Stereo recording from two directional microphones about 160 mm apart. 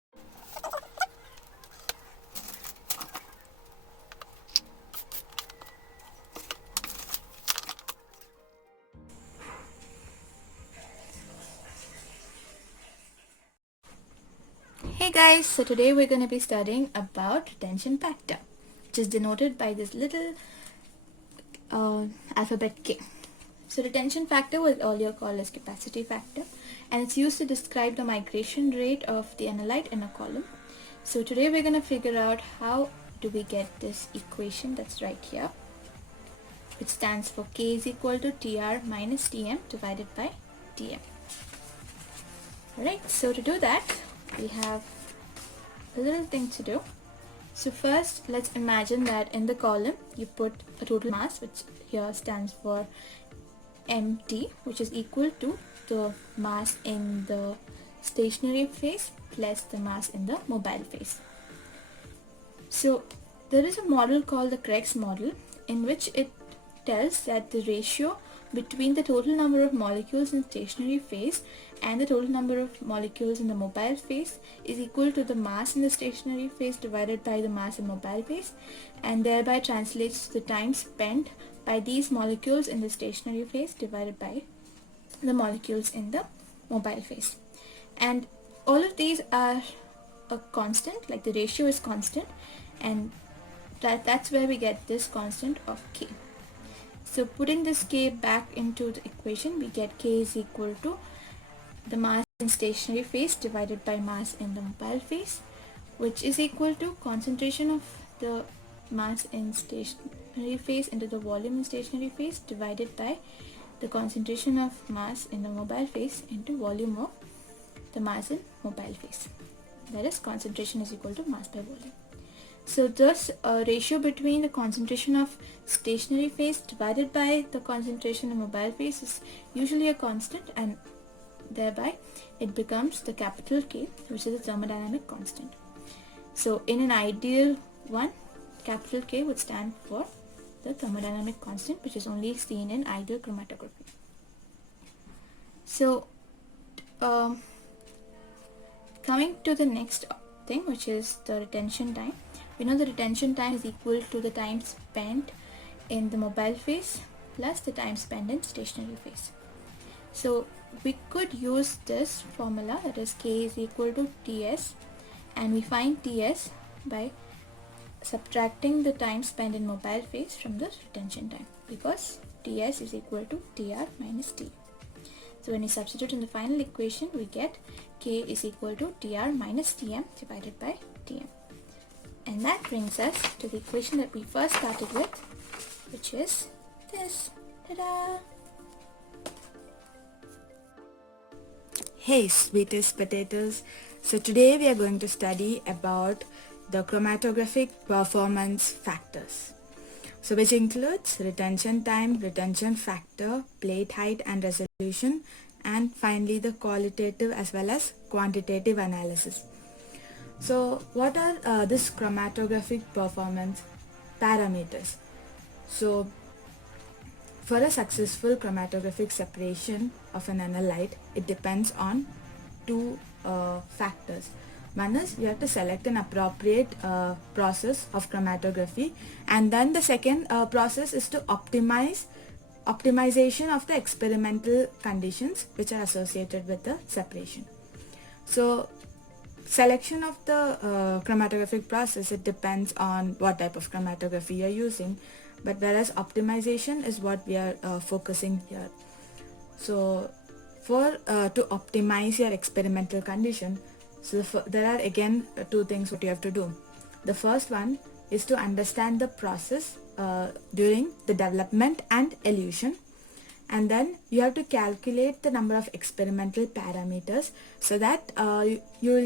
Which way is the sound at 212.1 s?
60° left (ahead or behind).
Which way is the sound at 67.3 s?
40° left (ahead or behind).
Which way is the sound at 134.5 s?
35° left (ahead or behind).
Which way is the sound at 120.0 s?
40° left (ahead or behind).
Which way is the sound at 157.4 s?
35° left (ahead or behind).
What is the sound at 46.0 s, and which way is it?
Speech, 35° left (ahead or behind).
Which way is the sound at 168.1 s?
30° left (ahead or behind).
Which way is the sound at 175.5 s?
35° left (ahead or behind).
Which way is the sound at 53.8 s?
40° left (ahead or behind).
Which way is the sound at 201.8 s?
50° left (ahead or behind).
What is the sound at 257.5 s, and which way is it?
Music, 70° left (ahead or behind).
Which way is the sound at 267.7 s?
50° left (ahead or behind).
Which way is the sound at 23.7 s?
35° left (ahead or behind).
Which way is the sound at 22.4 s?
50° left (ahead or behind).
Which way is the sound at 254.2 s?
55° left (ahead or behind).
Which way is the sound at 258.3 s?
60° left (ahead or behind).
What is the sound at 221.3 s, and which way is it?
A woman's voice, 50° left (ahead or behind).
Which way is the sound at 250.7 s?
60° left (ahead or behind).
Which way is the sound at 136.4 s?
35° left (ahead or behind).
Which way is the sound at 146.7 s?
40° left (ahead or behind).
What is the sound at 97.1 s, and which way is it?
Speech, 40° left (ahead or behind).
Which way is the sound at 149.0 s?
40° left (ahead or behind).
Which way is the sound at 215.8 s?
75° left (ahead or behind).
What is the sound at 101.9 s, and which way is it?
Speech, 40° left (ahead or behind).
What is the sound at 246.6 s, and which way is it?
A woman's voice, 50° left (ahead or behind).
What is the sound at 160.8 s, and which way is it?
A woman's voice, 35° left (ahead or behind).